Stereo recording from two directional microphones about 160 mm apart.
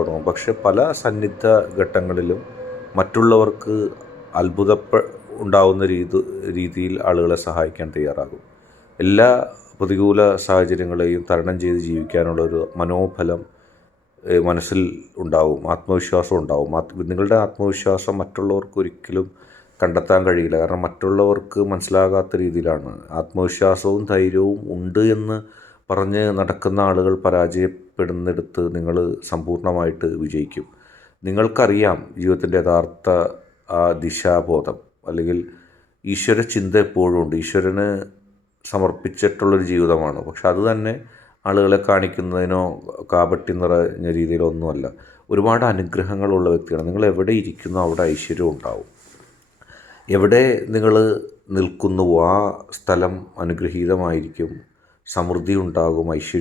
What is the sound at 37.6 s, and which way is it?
Speech, 15° left (ahead or behind).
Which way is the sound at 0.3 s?
15° left (ahead or behind).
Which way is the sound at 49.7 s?
15° left (ahead or behind).